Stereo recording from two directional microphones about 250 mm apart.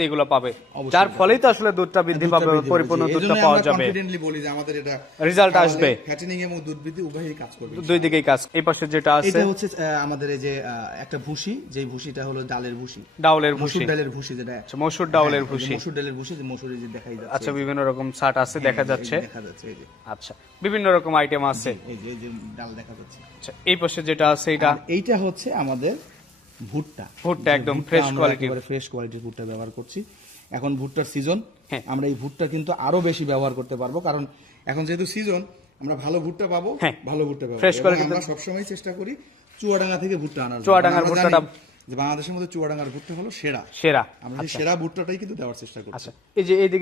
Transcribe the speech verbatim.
এগুলো পাবে, যার ফলেই তো আসলে দুধটা বৃদ্ধি পাবে, পরিপূর্ণ দুধটা পাওয়া যাবে। কনফিডেন্টলি বলি যে আমাদের এটা রেজাল্ট আসবে, ফ্যাটেনিং এবং দুধ বৃদ্ধি উভয়ই কাজ করবে, দুই দিকেই কাজ। এই পাশে যেটা আছে এটা হচ্ছে আমাদের এই যে একটা ভুসি, যেই ভুসিটা হলো ডালের ভুসি, ডাউলের ভুসি, মসুর ডালের ভুসি, যেটা আচ্ছা মসুর ডাউলের ভুসি, মসুর ডালের ভুসি, যে মসুরে যে দেখাই যাচ্ছে। আচ্ছা বিভিন্ন রকম ছাট আছে দেখা যাচ্ছে, দেখা যাচ্ছে এই যে। আচ্ছা বিভিন্ন রকম আইটেম আছে, এই যে এই যে ডাল দেখা যাচ্ছে। আচ্ছা এই পাশে যেটা আছে এটা, এইটা হচ্ছে আমাদের ভুট্টা, ভুট্টা একদম ফ্রেশ কোয়ালিটি, ফ্রেশ কোয়ালিটির ভুট্টা ব্যবহার করছি। এখন ভুট্টার সিজন, আমরা এই ভুট্টা কিন্তু আরো বেশি ব্যবহার করতে পারবো, কারণ এখন যেহেতু সিজন আমরা ভালো ভুট্টা পাবো, ভালো ভুট্টা পাবো। ফ্রেশ কোয়ালিটি আমরা সবসময় চেষ্টা করি চুয়াডাঙ্গা থেকে ভুট্টা আনার, চুয়াডাঙ্গার ভুট্টাটা যে বাংলাদেশের মধ্যে চুয়াডাঙ্গার ভুট্টা হলো সেরা, সেরা আমরা সেরা ভুট্টাটাই কিন্তু দেওয়ার চেষ্টা করছি। আচ্ছা এই যে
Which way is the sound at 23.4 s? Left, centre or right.
Centre.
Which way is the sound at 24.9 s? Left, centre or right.
Right.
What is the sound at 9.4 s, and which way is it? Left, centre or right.
A man's voice, right.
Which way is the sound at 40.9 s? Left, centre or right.
Right.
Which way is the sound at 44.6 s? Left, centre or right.
Right.